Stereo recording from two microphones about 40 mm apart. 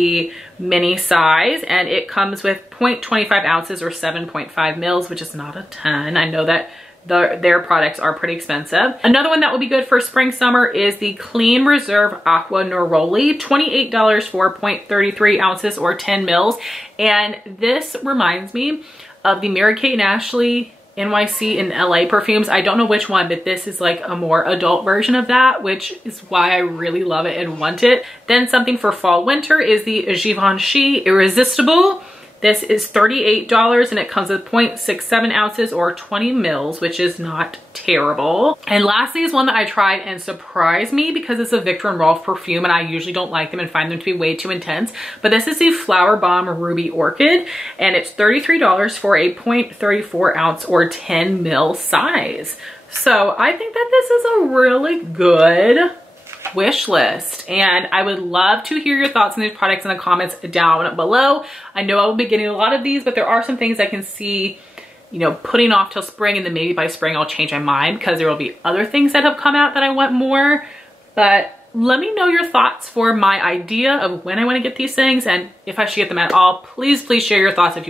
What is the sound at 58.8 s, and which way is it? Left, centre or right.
Speech, centre.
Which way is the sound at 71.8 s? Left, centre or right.
Centre.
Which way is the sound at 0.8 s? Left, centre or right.
Centre.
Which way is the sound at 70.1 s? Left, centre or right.
Right.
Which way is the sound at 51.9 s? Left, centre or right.
Centre.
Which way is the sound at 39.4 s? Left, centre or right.
Centre.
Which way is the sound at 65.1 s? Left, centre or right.
Centre.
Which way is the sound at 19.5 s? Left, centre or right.
Centre.